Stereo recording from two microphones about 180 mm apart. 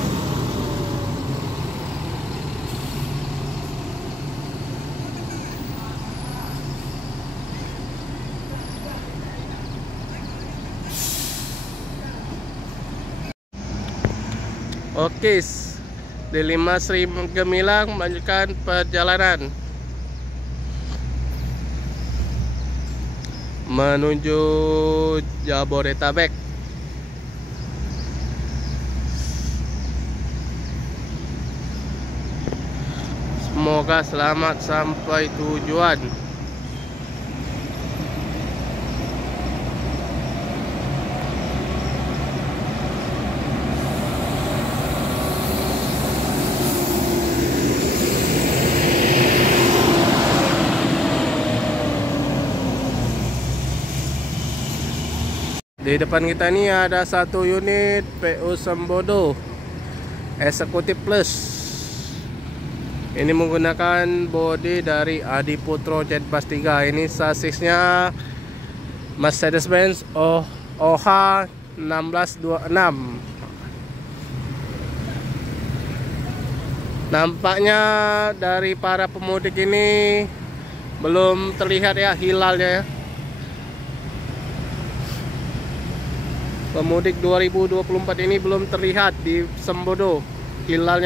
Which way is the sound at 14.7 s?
10° right (ahead or behind).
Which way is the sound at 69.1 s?
5° right (ahead or behind).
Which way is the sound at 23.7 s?
5° right (ahead or behind).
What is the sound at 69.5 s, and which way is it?
Speech, 20° right (ahead or behind).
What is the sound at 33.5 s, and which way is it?
Speech, 5° right (ahead or behind).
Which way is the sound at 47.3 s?
55° right (ahead or behind).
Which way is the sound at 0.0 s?
30° right (ahead or behind).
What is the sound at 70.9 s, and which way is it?
Speech, 10° right (ahead or behind).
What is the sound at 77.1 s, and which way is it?
Speech, centre (ahead or behind).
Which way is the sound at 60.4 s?
15° right (ahead or behind).